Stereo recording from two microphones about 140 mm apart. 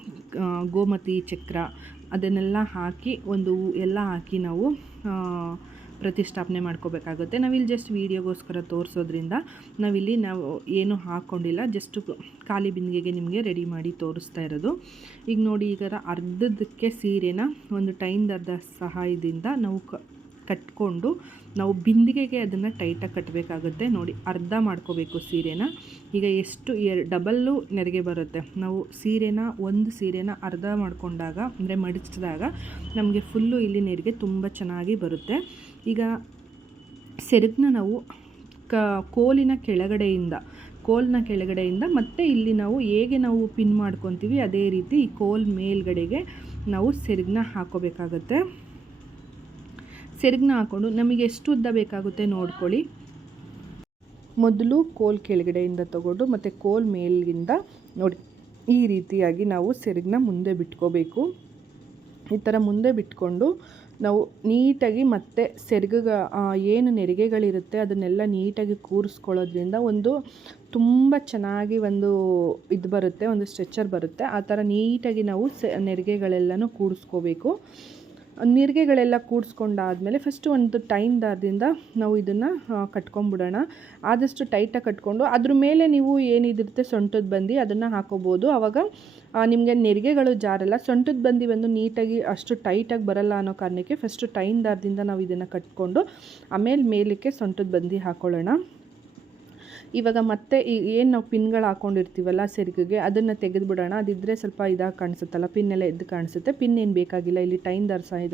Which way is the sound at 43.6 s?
Centre (ahead or behind).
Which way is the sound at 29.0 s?
20° right (ahead or behind).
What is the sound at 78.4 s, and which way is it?
Speech, 5° right (ahead or behind).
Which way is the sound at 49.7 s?
10° right (ahead or behind).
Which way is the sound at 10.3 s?
Centre (ahead or behind).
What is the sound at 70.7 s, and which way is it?
Speech, centre (ahead or behind).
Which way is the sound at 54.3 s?
5° right (ahead or behind).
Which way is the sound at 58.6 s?
15° right (ahead or behind).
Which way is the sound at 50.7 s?
Centre (ahead or behind).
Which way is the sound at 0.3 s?
5° right (ahead or behind).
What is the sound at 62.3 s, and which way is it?
A woman's voice, 5° right (ahead or behind).